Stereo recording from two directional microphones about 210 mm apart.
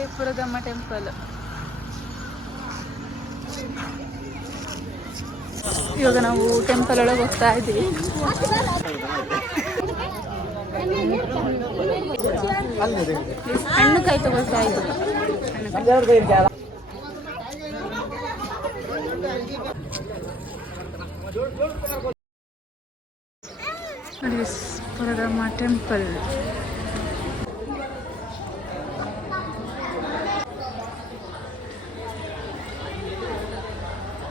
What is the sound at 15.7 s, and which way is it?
Speech, 5° left (ahead or behind).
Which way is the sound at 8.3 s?
15° left (ahead or behind).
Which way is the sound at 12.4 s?
20° left (ahead or behind).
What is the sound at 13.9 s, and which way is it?
Speech, 5° left (ahead or behind).